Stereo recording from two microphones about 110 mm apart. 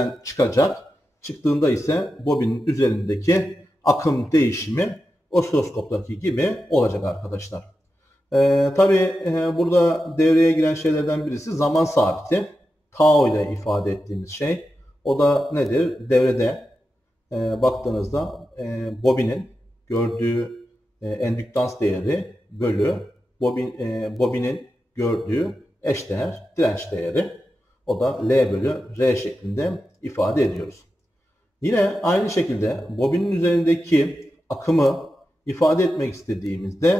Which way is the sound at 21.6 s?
25° left (ahead or behind).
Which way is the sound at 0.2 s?
30° left (ahead or behind).